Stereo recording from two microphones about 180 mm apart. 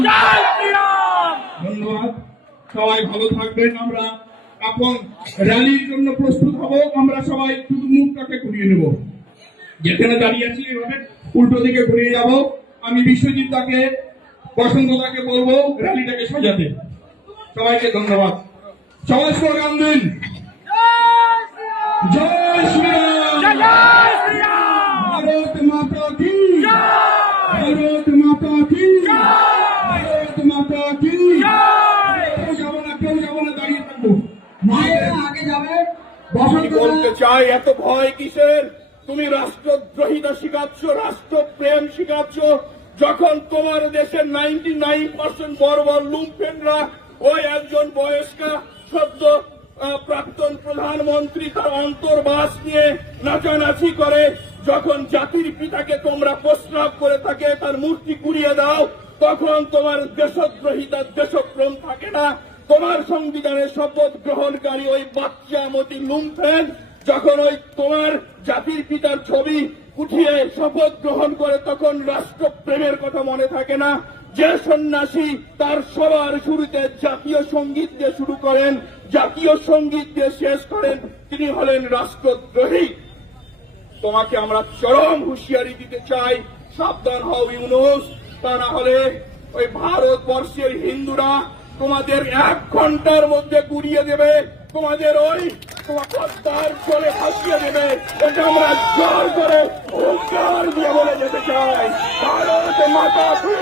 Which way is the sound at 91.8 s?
30° left (ahead or behind).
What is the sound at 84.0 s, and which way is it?
A man's voice, 30° left (ahead or behind).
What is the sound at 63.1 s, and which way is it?
Speech, 40° left (ahead or behind).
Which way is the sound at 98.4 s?
25° left (ahead or behind).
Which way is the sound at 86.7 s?
40° left (ahead or behind).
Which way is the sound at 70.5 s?
35° left (ahead or behind).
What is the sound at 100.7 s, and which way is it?
A man's voice, 15° left (ahead or behind).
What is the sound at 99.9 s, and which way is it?
A man's voice, 40° left (ahead or behind).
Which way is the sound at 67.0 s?
35° left (ahead or behind).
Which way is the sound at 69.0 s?
35° left (ahead or behind).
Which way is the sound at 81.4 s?
35° left (ahead or behind).